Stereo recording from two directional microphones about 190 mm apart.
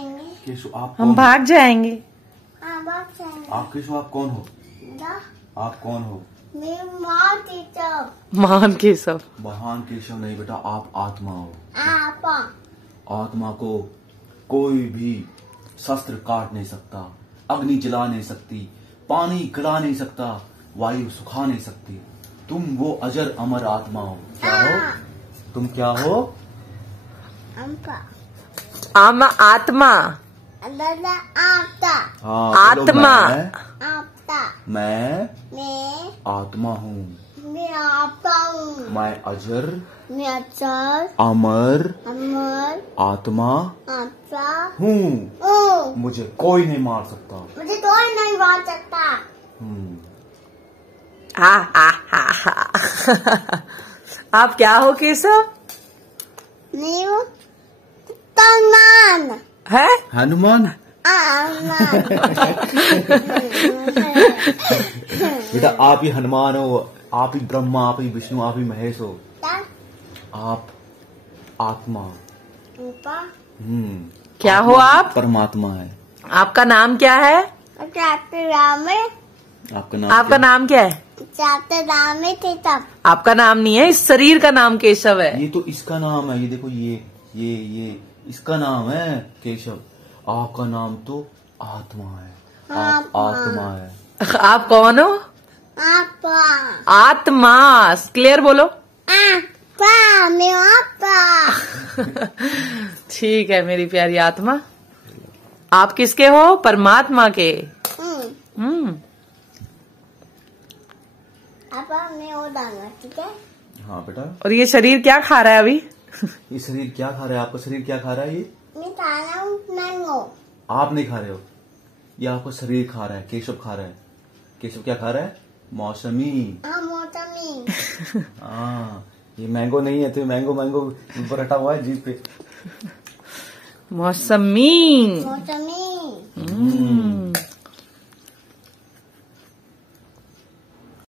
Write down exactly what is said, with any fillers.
आप हम भाग जाएंगे। हाँ, भाग जाएंगे। आप किसो आप कौन हो? आप कौन हो? मैं महान केशव। महान केशव महान केशव नहीं बेटा, आप आत्मा हो। आपा आत्मा को कोई भी शस्त्र काट नहीं सकता, अग्नि जला नहीं सकती, पानी गिरा नहीं सकता, वायु सुखा नहीं सकती। तुम वो अजर अमर आत्मा हो। क्या हो तुम? क्या हो? आमा आत्मा। हाँ, आत्मा। मैं मैं आत्मा हूँ। मैं आत्मा हूँ। मैं अजर मैं अजर अमर अमर आत्मा आत्मा हूँ। मुझे कोई नहीं मार सकता। मुझे कोई नहीं मार सकता। हम्म हा हा हा हा। आप क्या हो केशव? मैं हूँ हनुमान। है हनुमान? बेटा आप ही हनुमान हो, आप ही ब्रह्मा, आप ही विष्णु, आप ही महेश हो। आप आत्मा। हम्म क्या हो आप? परमात्मा है। आपका नाम क्या है? राम है। आपका नाम आपका नाम क्या है? राम है केशव। आपका नाम नहीं है, इस शरीर का नाम केशव है। ये तो इसका नाम है। ये देखो ये ये ये इसका नाम है केशव। आपका नाम तो आत्मा है। आप आत्मा है। आप कौन हो? आत्मा। आत्मा क्लियर बोलो। आत्मा मैं आत्मा। ठीक है मेरी प्यारी आत्मा। आप किसके हो? परमात्मा के। हम्म मैं वो डालना, ठीक है? हाँ बेटा। और ये शरीर क्या खा रहा है अभी? ये शरीर क्या खा रहा है? आपका शरीर क्या खा रहा है? ये मैं खा रहा हूँ मैंगो। आप नहीं खा रहे हो, ये आपका शरीर खा रहा है। केशव खा रहा है। केशव क्या खा रहा है? मौसमी। हाँ मौसमी। हाँ ये मैंगो नहीं है, तो मैंगो मैंगो ऊपर हटा हुआ है जीभ पे। मौसमी मौसमी।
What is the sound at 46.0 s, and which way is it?
Speech, 15° left (ahead or behind).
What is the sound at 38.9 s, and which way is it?
Speech, 15° left (ahead or behind).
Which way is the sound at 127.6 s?
10° right (ahead or behind).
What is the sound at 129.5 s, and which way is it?
Speech, 25° left (ahead or behind).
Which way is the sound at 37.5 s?
10° right (ahead or behind).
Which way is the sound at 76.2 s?
5° right (ahead or behind).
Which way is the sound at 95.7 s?
20° right (ahead or behind).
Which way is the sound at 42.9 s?
30° left (ahead or behind).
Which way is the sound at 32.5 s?
10° right (ahead or behind).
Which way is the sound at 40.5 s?
10° right (ahead or behind).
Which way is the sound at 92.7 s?
15° right (ahead or behind).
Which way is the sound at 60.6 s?
10° right (ahead or behind).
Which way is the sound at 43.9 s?
15° right (ahead or behind).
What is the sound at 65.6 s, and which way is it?
A man's voice, 45° left (ahead or behind).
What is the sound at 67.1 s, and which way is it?
Speech, 10° left (ahead or behind).